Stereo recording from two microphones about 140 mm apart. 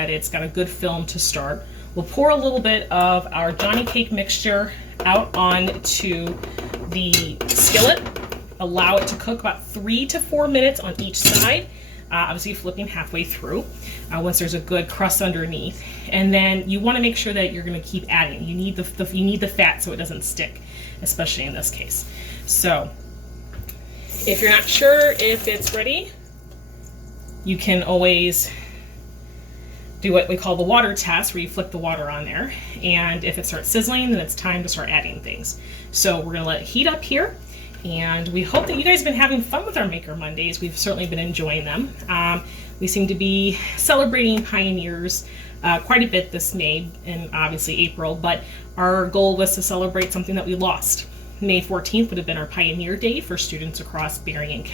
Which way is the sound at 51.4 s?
20° right (ahead or behind).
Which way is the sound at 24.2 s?
35° right (ahead or behind).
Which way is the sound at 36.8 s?
20° right (ahead or behind).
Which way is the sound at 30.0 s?
25° right (ahead or behind).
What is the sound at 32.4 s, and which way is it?
Speech, 20° right (ahead or behind).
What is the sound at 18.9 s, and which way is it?
Speech, 25° right (ahead or behind).